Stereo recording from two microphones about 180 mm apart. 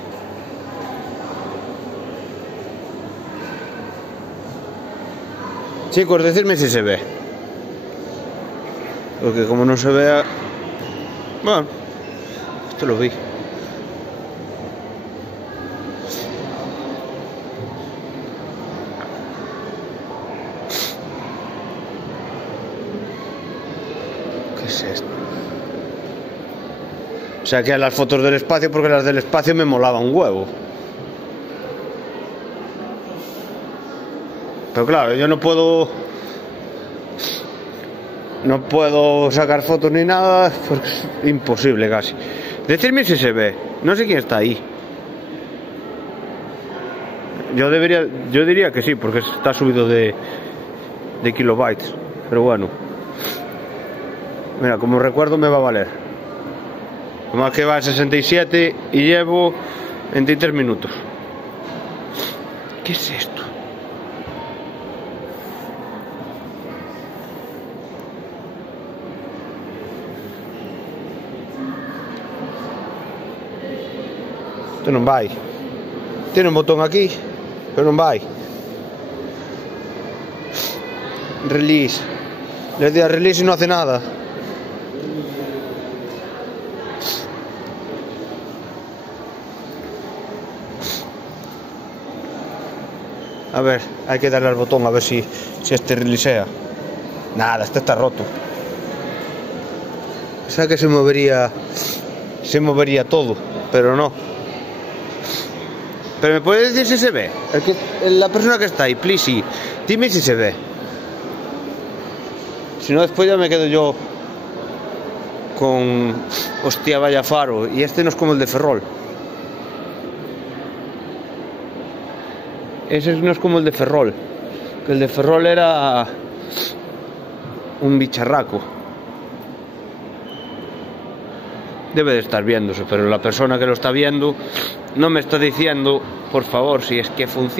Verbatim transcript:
Chicos, decidme si se ve. Porque como no se vea... Bueno, esto lo vi. ¿Qué es esto? O sea, que a las fotos del espacio, porque las del espacio me molaban un huevo. Pero claro, yo no puedo... No puedo sacar fotos ni nada, porque es imposible casi. Decidme si se ve. No sé quién está ahí. Yo debería... Yo diría que sí, porque está subido de... De kilobytes. Pero bueno. Mira, como recuerdo me va a valer. Más que va a sesenta y siete y llevo veintitrés minutos. ¿Qué es esto? Isto non vai. Tiene un botón aquí, pero non vai. Release. Le doy a release y no hace nada. A ver, hay que darle al botón a ver si, si este releasea. Nada, este está roto. Pensaba que se movería, se movería todo, pero no. Pero me puede decir si se ve. El que, la persona que está ahí, please, sí. Dime si se ve. Si no, después ya me quedo yo con... Hostia, vaya faro. Y este no es como el de Ferrol. Ese no es como el de Ferrol. Que el de Ferrol era un bicharraco. Debe de estar viéndose, pero la persona que lo está viendo no me está diciendo, por favor, si es que funciona.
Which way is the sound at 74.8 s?
15° left (ahead or behind).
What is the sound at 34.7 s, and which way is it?
A man's voice, 10° left (ahead or behind).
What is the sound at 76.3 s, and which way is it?
A man's voice, 15° left (ahead or behind).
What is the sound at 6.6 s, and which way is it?
A man's voice, 10° left (ahead or behind).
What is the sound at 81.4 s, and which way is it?
A man's voice, 20° left (ahead or behind).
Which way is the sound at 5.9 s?
30° left (ahead or behind).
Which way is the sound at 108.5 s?
10° left (ahead or behind).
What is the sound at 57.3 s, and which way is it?
A man's voice, centre (ahead or behind).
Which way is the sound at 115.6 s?
5° left (ahead or behind).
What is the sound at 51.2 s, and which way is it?
A man's voice, 10° left (ahead or behind).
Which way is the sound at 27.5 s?
5° left (ahead or behind).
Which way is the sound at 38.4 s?
15° left (ahead or behind).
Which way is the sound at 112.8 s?
Centre (ahead or behind).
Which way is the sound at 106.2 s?
5° left (ahead or behind).